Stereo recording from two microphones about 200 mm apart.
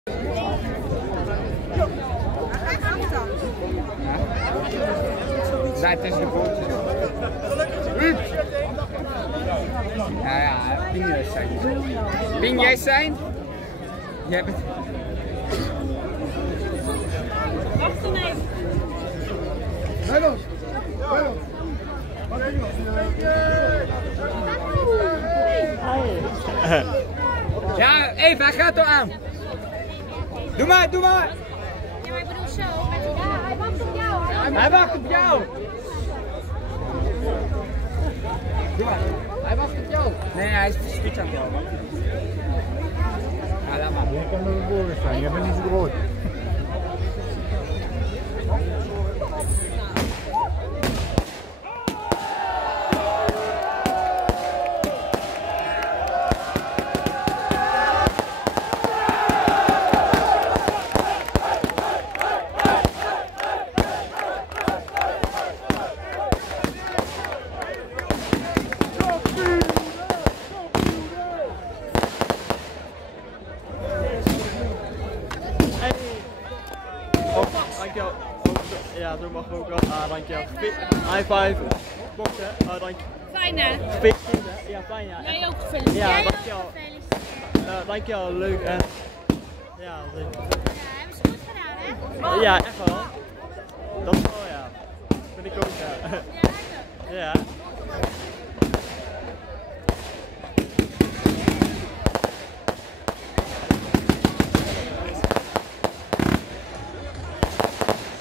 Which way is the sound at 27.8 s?
55° left (ahead or behind).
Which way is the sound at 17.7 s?
40° right (ahead or behind).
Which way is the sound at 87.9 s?
Centre (ahead or behind).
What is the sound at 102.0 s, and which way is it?
Fireworks, 15° right (ahead or behind).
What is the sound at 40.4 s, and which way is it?
Speech, 55° left (ahead or behind).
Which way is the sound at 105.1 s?
5° right (ahead or behind).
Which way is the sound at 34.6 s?
55° left (ahead or behind).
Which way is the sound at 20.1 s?
50° right (ahead or behind).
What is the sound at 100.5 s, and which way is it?
Fireworks, 50° right (ahead or behind).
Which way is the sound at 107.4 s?
10° right (ahead or behind).